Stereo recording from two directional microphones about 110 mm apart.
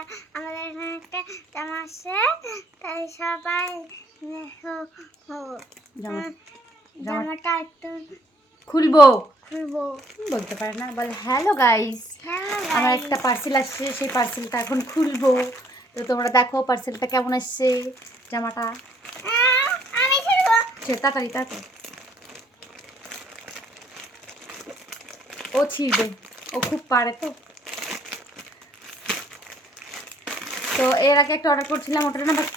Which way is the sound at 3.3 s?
20° left (ahead or behind).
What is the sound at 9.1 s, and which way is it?
Speech, centre (ahead or behind).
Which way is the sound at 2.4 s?
30° left (ahead or behind).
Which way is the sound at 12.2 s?
20° left (ahead or behind).